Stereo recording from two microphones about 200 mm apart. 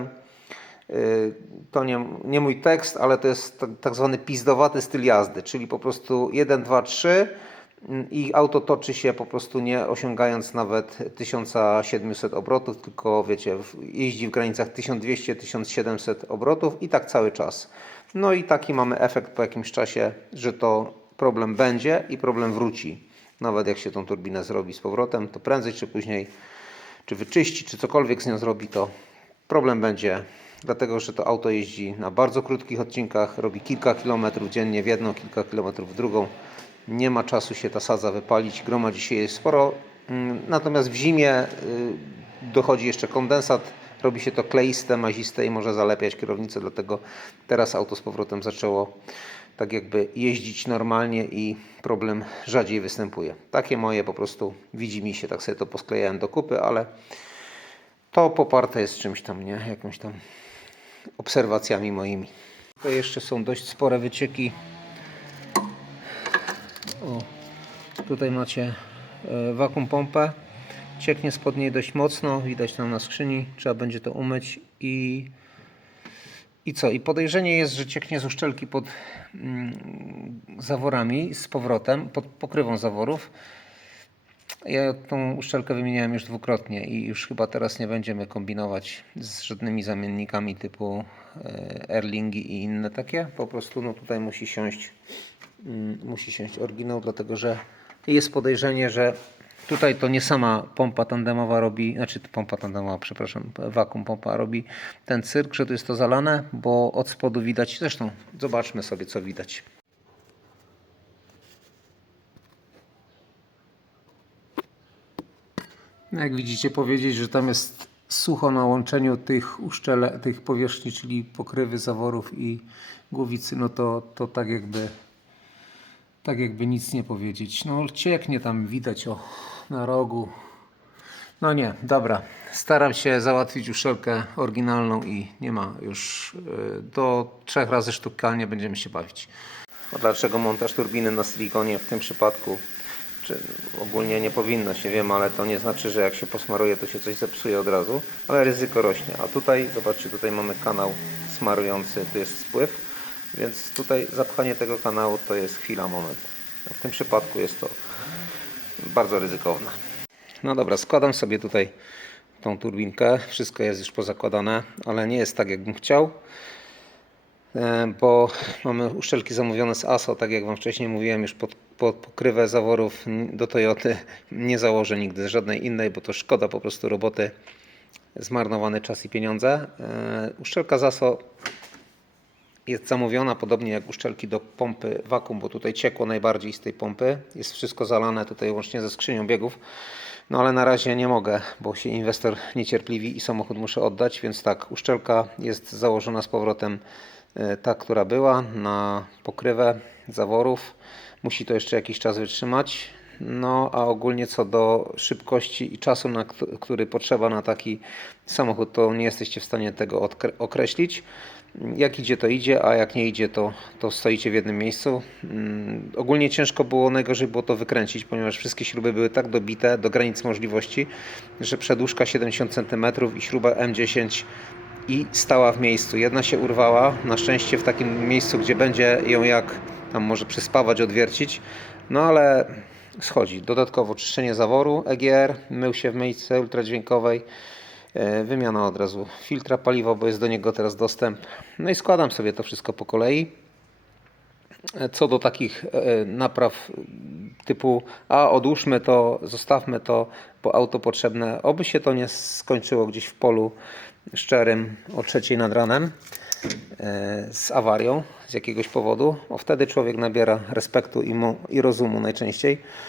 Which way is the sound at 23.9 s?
Centre (ahead or behind).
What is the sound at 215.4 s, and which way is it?
Speech, 5° left (ahead or behind).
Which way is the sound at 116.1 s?
5° left (ahead or behind).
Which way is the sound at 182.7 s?
5° left (ahead or behind).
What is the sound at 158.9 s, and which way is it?
Speech, 5° right (ahead or behind).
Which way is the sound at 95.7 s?
20° left (ahead or behind).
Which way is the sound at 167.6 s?
5° left (ahead or behind).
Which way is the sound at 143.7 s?
5° right (ahead or behind).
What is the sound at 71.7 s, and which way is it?
Speech, 5° right (ahead or behind).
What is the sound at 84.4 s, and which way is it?
Speech, 5° right (ahead or behind).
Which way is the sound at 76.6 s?
5° right (ahead or behind).